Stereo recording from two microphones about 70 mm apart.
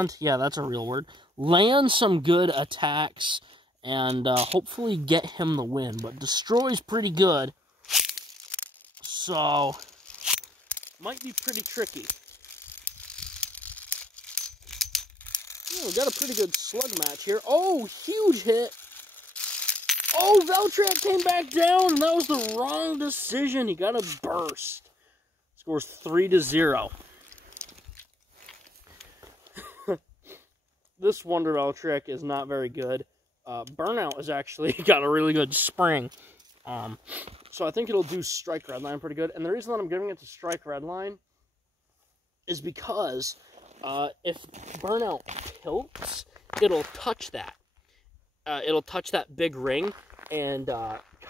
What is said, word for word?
yeah, that's a real word, land some good attacks and uh, hopefully get him the win. But destroy's pretty good, so might be pretty tricky. Oh, we got a pretty good slug match here. Oh, huge hit. Oh, Veltrat came back down, and that was the wrong decision. He got a burst. Scores three to zero. This Wonder Veltrick is not very good. Uh, Burnout has actually got a really good spring. Um, so I think it'll do Strike Redline pretty good. And the reason that I'm giving it to Strike Redline is because uh, if Burnout tilts, it'll touch that. Uh, it'll touch that big ring and uh,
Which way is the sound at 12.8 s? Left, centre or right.
Centre.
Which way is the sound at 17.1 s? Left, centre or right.
Right.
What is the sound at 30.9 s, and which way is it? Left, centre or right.
Speech, right.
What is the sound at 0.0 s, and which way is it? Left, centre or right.
Speech, right.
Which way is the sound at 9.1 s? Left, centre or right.
Right.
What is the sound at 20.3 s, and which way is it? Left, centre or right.
Speech, right.